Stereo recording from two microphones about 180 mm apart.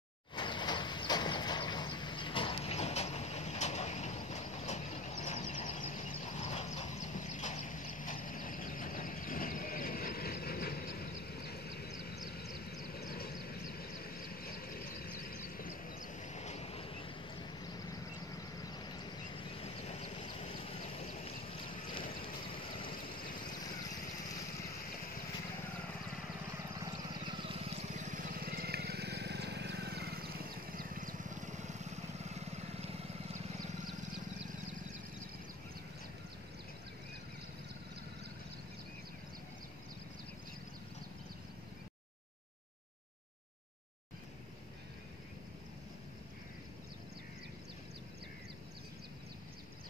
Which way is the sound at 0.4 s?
25° left (ahead or behind).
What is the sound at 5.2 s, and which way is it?
Vehicle, 40° left (ahead or behind).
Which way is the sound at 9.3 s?
50° left (ahead or behind).